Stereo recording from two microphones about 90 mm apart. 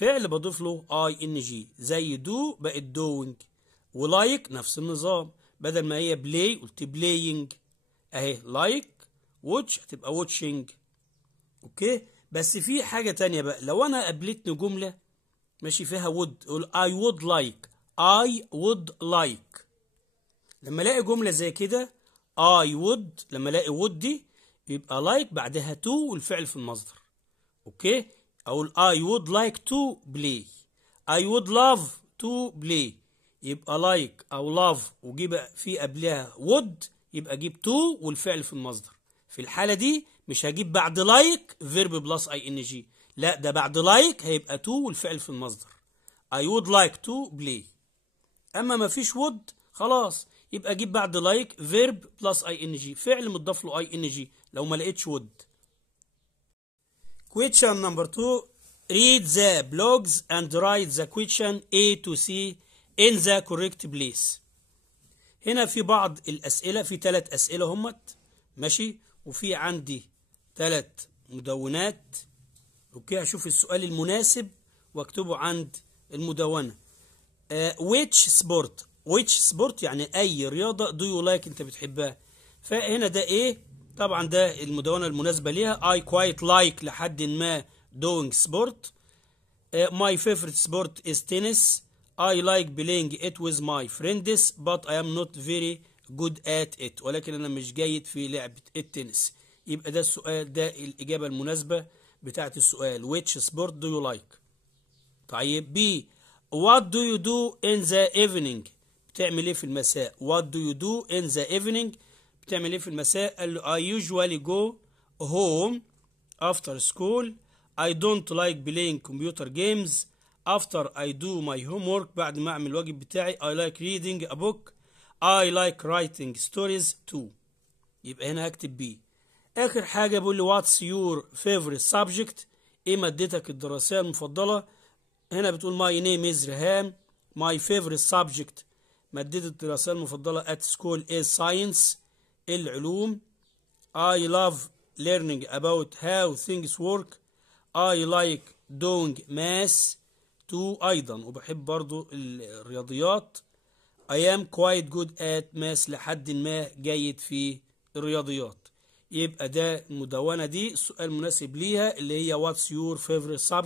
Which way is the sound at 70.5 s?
15° left (ahead or behind).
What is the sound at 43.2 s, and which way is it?
A man's voice, 25° left (ahead or behind).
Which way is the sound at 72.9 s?
25° left (ahead or behind).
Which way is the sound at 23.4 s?
25° left (ahead or behind).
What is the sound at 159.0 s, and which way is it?
A man's voice, 20° left (ahead or behind).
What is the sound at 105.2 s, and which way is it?
A man's voice, 20° left (ahead or behind).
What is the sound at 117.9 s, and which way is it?
A man's voice, 10° right (ahead or behind).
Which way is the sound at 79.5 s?
35° left (ahead or behind).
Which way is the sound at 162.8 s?
20° left (ahead or behind).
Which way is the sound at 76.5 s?
25° left (ahead or behind).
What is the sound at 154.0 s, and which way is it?
A man's voice, 30° left (ahead or behind).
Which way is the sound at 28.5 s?
25° left (ahead or behind).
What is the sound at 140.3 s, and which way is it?
A man's voice, 20° left (ahead or behind).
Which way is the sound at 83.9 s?
15° left (ahead or behind).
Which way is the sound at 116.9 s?
5° right (ahead or behind).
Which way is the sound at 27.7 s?
15° left (ahead or behind).